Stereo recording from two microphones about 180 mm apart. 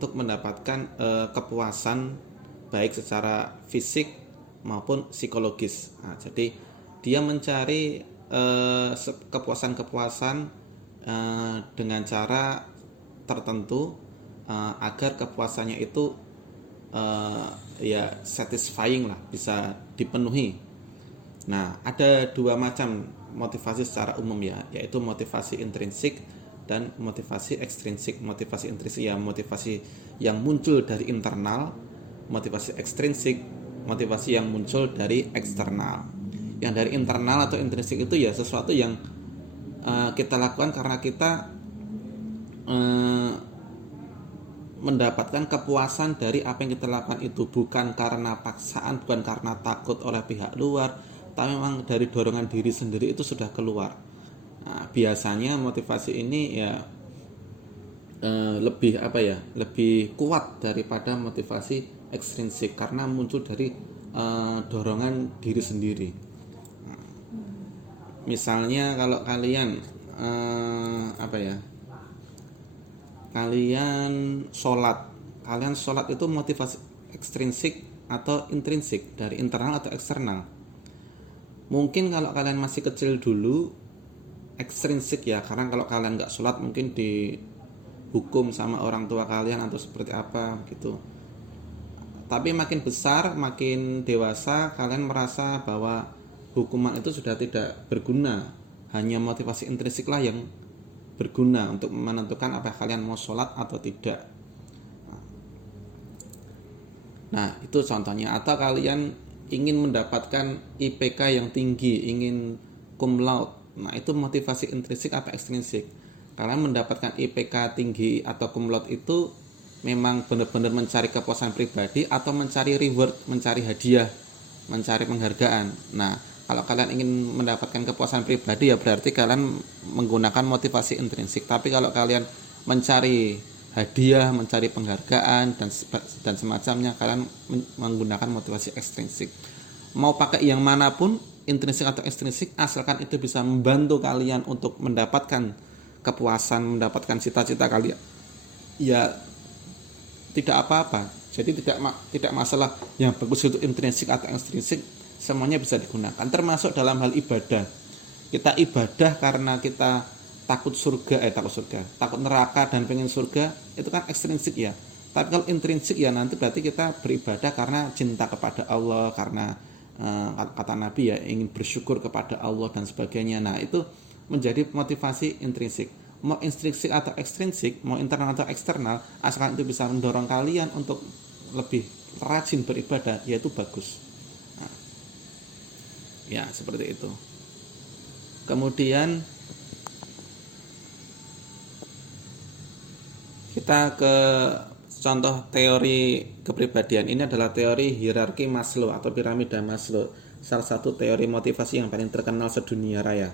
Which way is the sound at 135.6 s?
45° right (ahead or behind).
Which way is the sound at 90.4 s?
45° right (ahead or behind).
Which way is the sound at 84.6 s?
45° right (ahead or behind).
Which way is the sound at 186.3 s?
50° right (ahead or behind).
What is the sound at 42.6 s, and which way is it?
Speech, 45° right (ahead or behind).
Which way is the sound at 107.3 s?
50° right (ahead or behind).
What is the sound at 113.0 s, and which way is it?
Speech, 45° right (ahead or behind).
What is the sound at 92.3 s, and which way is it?
Speech, 45° right (ahead or behind).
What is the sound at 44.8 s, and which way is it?
Speech, 45° right (ahead or behind).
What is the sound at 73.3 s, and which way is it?
Speech, 45° right (ahead or behind).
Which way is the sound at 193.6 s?
45° right (ahead or behind).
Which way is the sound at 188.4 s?
50° right (ahead or behind).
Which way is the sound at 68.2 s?
50° right (ahead or behind).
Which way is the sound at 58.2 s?
45° right (ahead or behind).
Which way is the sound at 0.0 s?
50° right (ahead or behind).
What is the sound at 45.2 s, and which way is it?
Speech, 45° right (ahead or behind).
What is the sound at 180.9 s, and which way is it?
Speech, 40° right (ahead or behind).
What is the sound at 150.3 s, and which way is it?
A man's voice, 45° right (ahead or behind).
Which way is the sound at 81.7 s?
45° right (ahead or behind).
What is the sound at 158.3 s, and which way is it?
Speech, 40° right (ahead or behind).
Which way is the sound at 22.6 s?
50° right (ahead or behind).